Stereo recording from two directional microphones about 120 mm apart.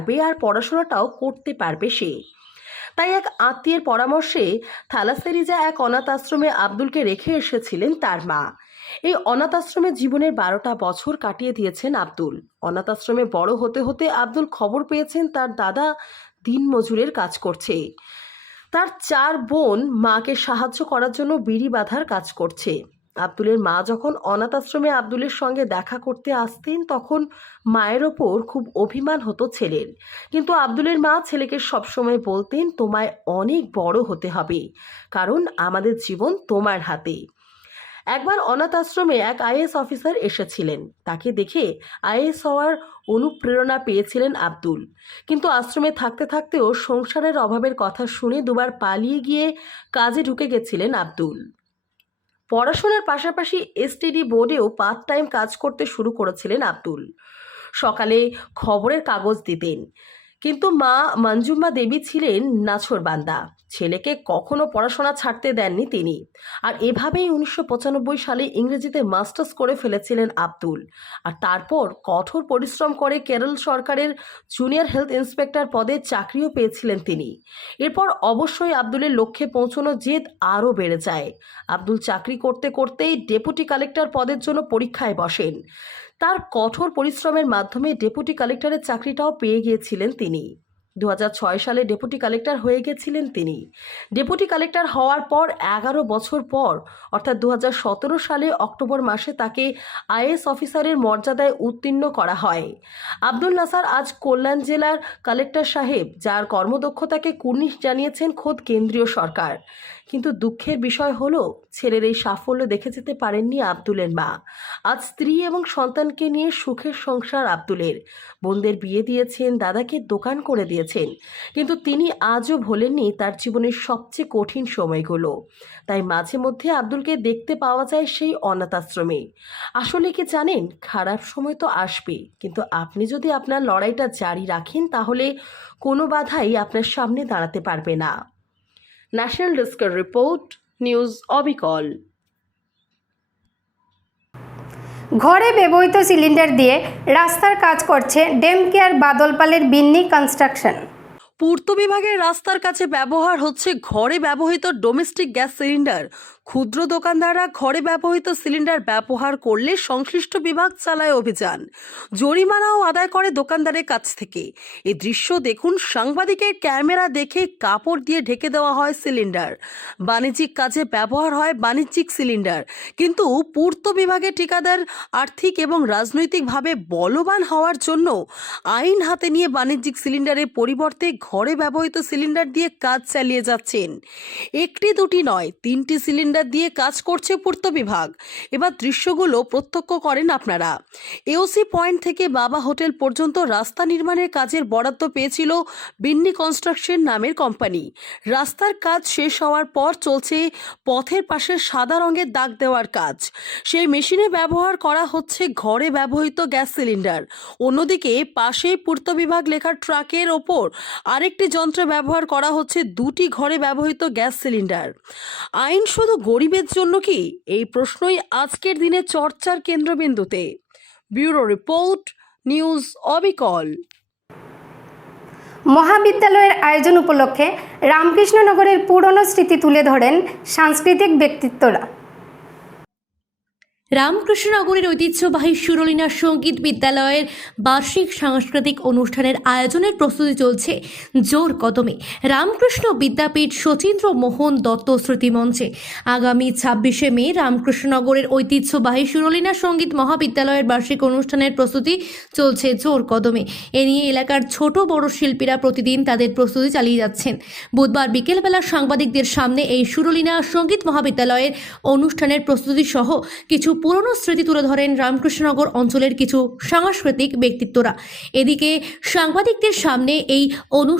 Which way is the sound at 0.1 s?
25° left (ahead or behind).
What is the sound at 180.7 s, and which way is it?
Speech, 20° left (ahead or behind).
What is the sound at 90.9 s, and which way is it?
Speech, 30° left (ahead or behind).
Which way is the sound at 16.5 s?
25° left (ahead or behind).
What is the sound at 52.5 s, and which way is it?
A woman's voice, 20° left (ahead or behind).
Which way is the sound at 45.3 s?
35° left (ahead or behind).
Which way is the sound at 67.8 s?
30° left (ahead or behind).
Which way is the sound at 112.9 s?
20° left (ahead or behind).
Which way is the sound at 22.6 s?
30° left (ahead or behind).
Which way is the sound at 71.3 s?
40° left (ahead or behind).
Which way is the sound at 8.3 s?
30° left (ahead or behind).